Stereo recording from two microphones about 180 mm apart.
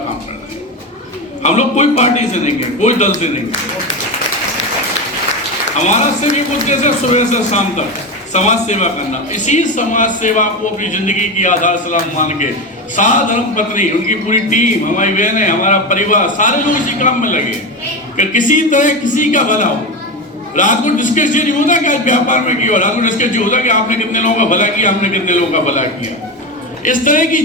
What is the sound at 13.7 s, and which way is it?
A man's voice, 45° left (ahead or behind).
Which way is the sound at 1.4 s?
40° left (ahead or behind).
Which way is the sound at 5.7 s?
40° left (ahead or behind).